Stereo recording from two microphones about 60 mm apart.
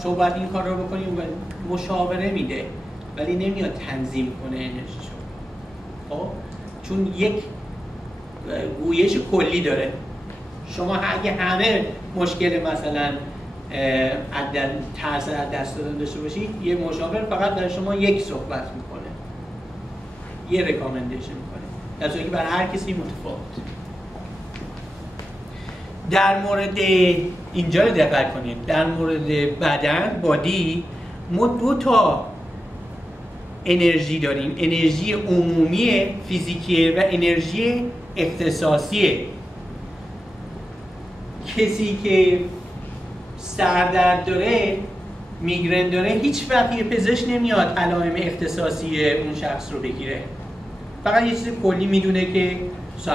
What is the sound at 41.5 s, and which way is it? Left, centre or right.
A woman's voice, centre.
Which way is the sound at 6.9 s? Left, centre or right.
Centre.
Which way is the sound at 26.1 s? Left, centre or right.
Centre.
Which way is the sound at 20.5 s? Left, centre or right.
Centre.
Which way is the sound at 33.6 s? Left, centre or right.
Centre.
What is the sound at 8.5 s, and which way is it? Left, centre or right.
A woman's voice, centre.